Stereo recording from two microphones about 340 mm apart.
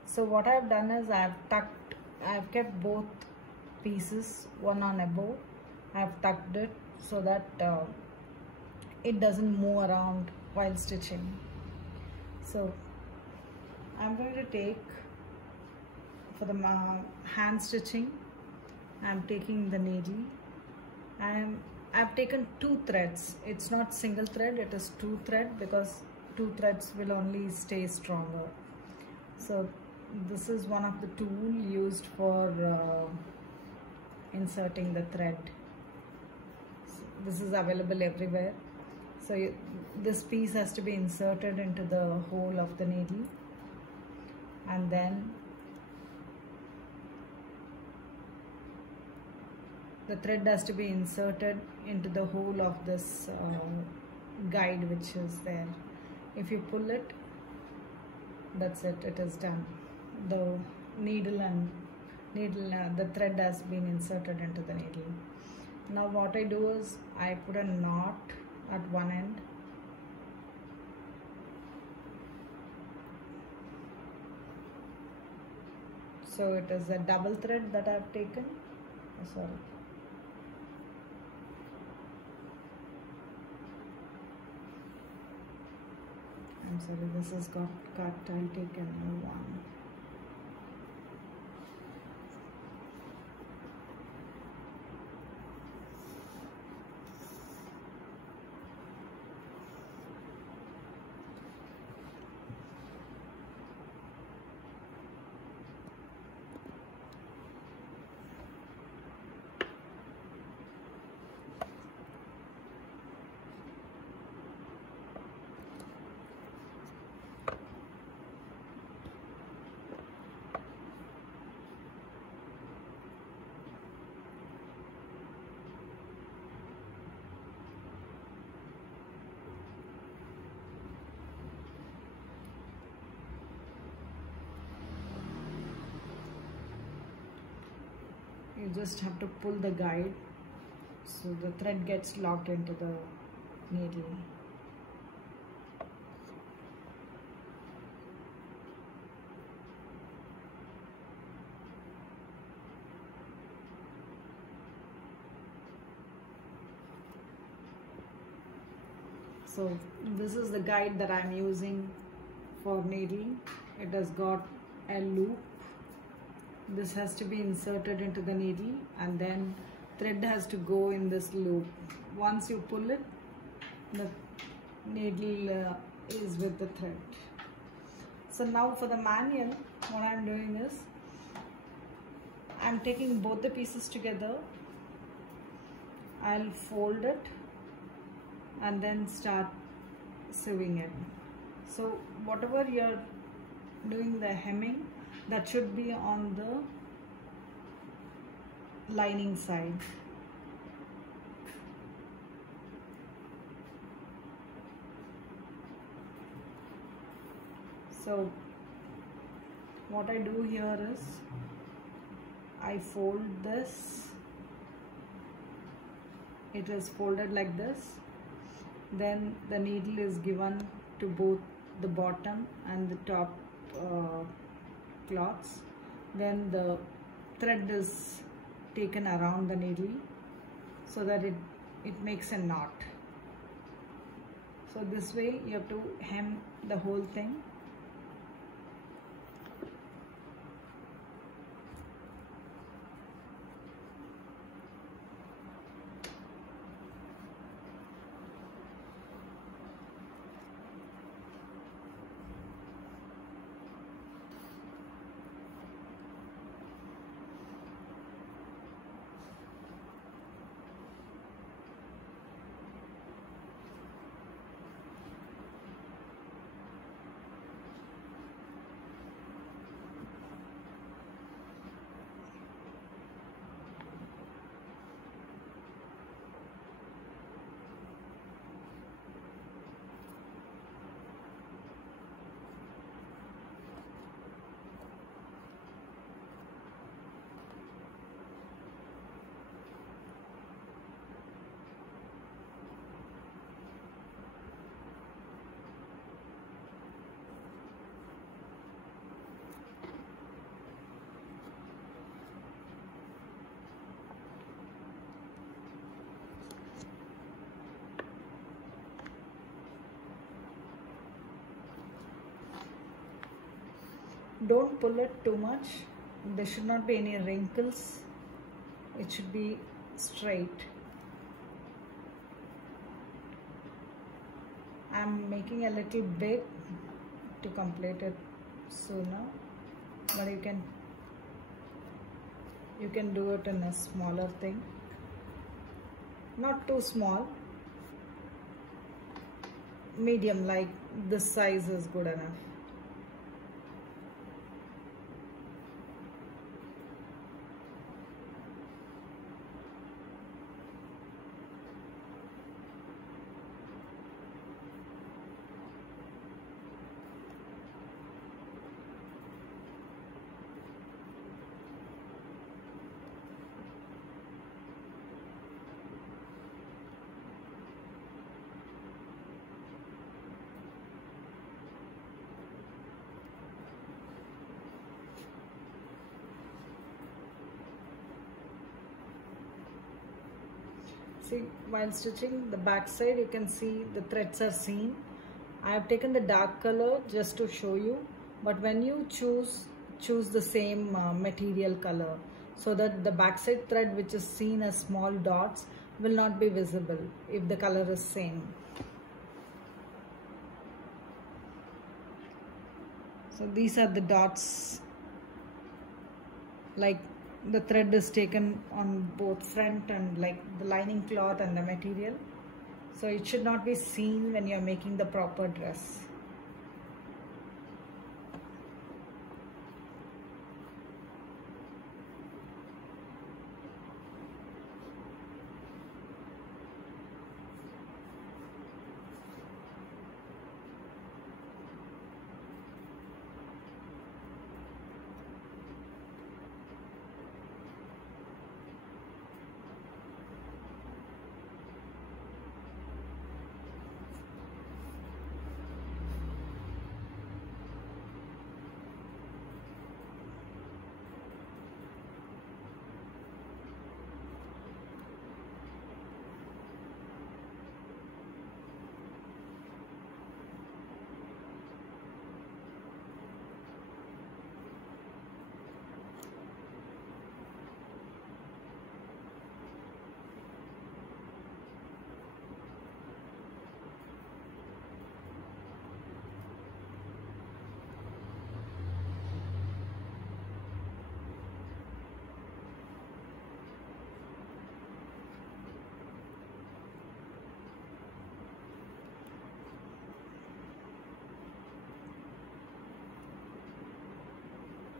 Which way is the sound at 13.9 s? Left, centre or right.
Right.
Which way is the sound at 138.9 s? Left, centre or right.
Right.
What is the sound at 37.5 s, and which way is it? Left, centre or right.
A woman's voice, right.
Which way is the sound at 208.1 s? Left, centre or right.
Right.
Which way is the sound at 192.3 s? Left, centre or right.
Centre.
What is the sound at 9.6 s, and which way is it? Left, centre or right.
A woman's voice, right.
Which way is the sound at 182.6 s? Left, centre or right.
Centre.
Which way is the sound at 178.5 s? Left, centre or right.
Centre.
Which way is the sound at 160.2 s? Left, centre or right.
Right.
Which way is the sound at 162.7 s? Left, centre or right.
Centre.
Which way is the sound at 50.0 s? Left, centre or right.
Right.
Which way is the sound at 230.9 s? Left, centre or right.
Centre.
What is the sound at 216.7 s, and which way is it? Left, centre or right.
A woman's voice, centre.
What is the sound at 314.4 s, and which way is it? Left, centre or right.
Speech, right.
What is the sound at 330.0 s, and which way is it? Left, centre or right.
Speech, right.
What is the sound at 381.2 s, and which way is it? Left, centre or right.
A woman's voice, centre.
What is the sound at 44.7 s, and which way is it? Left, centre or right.
A woman's voice, right.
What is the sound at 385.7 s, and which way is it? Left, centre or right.
A woman's voice, centre.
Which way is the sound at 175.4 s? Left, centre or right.
Centre.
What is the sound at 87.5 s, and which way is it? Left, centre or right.
Speech, right.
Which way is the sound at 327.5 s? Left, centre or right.
Centre.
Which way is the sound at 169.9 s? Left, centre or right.
Right.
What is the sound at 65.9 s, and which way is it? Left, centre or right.
Speech, right.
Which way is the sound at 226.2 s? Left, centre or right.
Centre.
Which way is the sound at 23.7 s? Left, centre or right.
Right.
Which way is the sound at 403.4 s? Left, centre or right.
Right.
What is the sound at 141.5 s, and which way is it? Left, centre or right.
A woman's voice, right.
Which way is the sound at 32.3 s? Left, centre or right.
Right.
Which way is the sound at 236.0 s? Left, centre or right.
Centre.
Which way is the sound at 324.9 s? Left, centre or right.
Centre.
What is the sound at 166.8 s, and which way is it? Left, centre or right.
A woman's voice, right.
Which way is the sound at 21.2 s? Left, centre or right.
Right.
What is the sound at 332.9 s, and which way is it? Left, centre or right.
Speech, centre.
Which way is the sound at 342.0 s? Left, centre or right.
Right.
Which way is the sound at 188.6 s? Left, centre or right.
Centre.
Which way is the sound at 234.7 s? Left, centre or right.
Centre.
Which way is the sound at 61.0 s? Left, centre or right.
Right.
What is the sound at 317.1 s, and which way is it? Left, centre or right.
Speech, centre.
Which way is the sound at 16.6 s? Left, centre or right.
Right.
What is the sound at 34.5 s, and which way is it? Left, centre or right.
A woman's voice, right.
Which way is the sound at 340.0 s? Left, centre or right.
Centre.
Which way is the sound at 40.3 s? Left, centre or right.
Right.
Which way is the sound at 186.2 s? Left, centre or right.
Centre.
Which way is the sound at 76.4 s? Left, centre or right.
Right.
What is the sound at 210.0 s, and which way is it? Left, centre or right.
A man's voice, centre.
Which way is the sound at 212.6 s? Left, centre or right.
Centre.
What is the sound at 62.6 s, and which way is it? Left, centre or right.
Speech, right.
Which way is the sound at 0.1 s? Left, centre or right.
Centre.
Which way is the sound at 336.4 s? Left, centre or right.
Centre.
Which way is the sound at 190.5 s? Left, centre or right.
Right.